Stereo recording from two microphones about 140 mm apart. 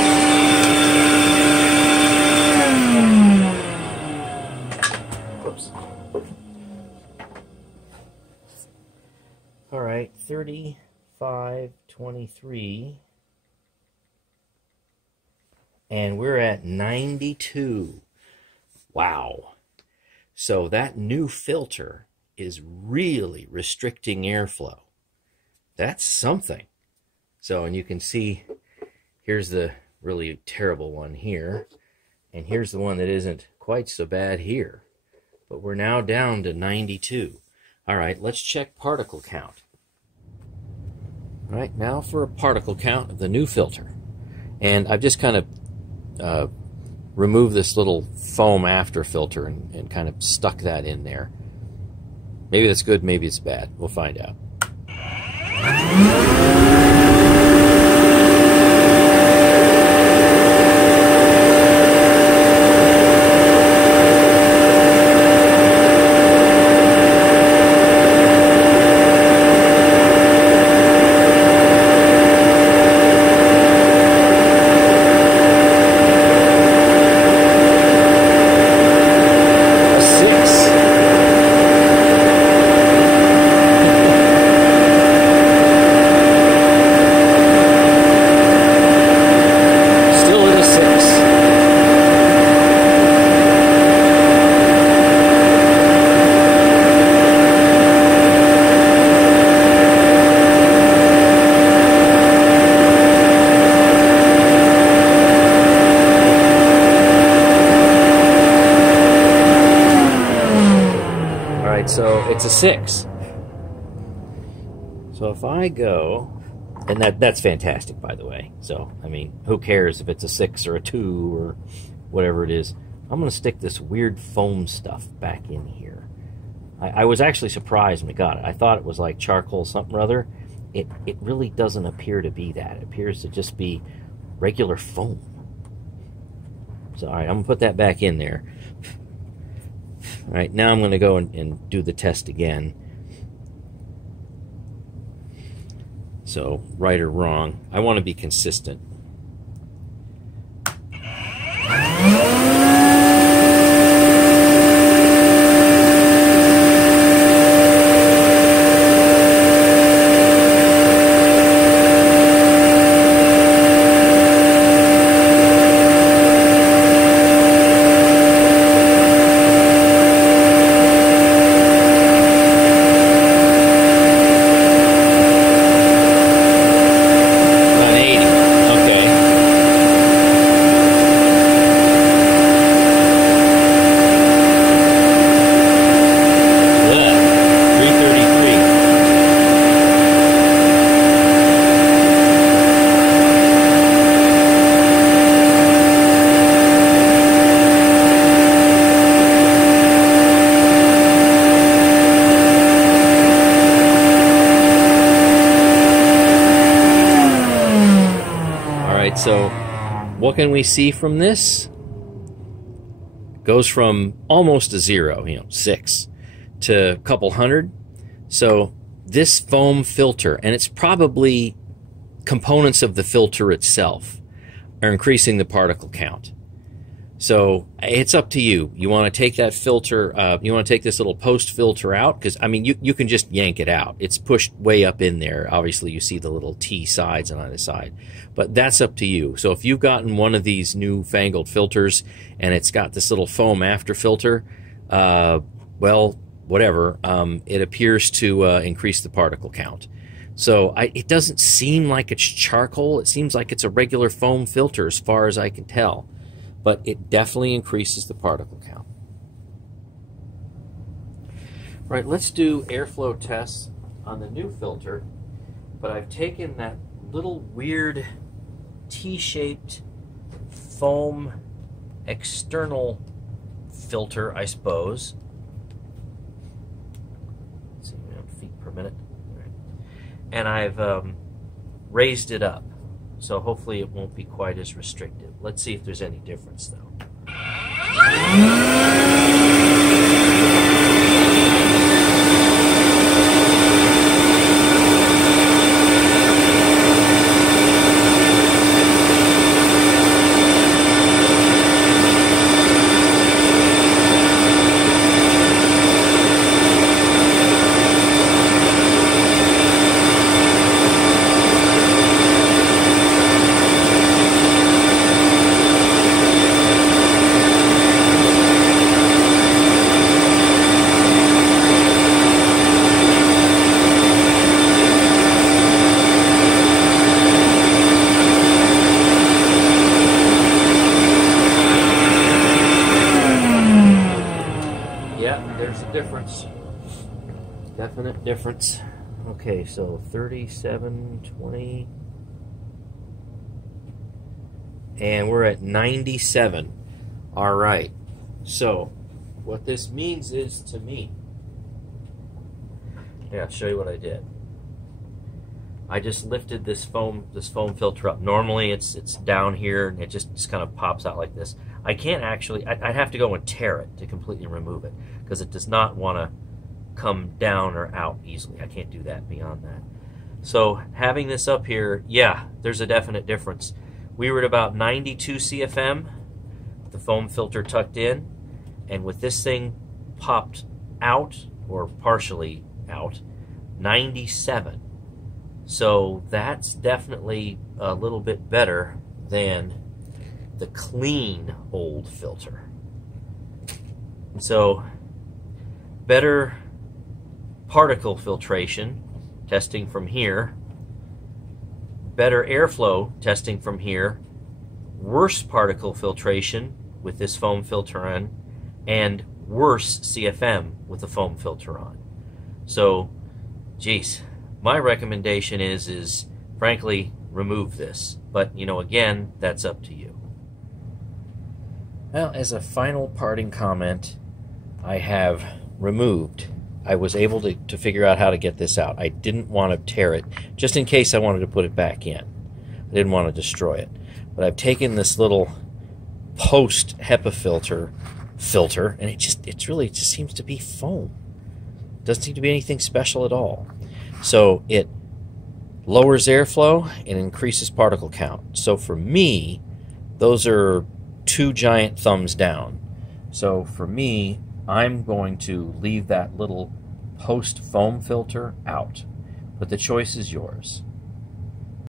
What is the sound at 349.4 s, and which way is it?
Speech, 30° right (ahead or behind).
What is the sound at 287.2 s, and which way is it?
Vehicle, 5° right (ahead or behind).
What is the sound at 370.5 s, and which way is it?
Speech, centre (ahead or behind).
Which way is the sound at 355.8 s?
10° left (ahead or behind).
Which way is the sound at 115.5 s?
65° right (ahead or behind).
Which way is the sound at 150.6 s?
10° right (ahead or behind).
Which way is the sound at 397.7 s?
5° right (ahead or behind).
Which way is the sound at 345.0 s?
90° right.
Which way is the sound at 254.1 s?
70° right (ahead or behind).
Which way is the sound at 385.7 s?
Centre (ahead or behind).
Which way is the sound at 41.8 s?
35° right (ahead or behind).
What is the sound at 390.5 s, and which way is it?
Speech, 25° right (ahead or behind).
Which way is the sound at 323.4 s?
5° right (ahead or behind).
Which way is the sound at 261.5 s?
10° right (ahead or behind).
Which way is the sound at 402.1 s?
5° right (ahead or behind).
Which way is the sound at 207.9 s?
5° right (ahead or behind).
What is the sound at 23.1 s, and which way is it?
Speech, 55° right (ahead or behind).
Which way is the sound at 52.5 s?
30° right (ahead or behind).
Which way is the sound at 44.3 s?
25° right (ahead or behind).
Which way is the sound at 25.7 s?
75° right (ahead or behind).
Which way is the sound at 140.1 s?
90° right.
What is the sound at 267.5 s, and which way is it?
Speech, 15° left (ahead or behind).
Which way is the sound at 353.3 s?
20° left (ahead or behind).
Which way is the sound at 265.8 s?
10° left (ahead or behind).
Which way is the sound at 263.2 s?
20° left (ahead or behind).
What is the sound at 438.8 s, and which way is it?
Speech, centre (ahead or behind).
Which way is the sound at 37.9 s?
70° right (ahead or behind).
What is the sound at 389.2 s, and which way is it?
Speech, 35° right (ahead or behind).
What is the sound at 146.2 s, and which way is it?
Speech, 60° right (ahead or behind).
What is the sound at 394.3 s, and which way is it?
Speech, 20° right (ahead or behind).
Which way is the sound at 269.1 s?
20° left (ahead or behind).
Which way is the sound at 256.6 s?
45° right (ahead or behind).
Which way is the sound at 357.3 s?
5° right (ahead or behind).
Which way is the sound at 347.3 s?
25° right (ahead or behind).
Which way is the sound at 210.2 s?
55° right (ahead or behind).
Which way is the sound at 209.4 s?
5° right (ahead or behind).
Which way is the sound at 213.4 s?
70° right (ahead or behind).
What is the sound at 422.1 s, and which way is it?
Speech, 5° right (ahead or behind).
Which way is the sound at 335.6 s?
25° right (ahead or behind).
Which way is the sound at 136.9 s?
75° right (ahead or behind).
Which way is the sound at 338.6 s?
85° right.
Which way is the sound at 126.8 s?
75° right (ahead or behind).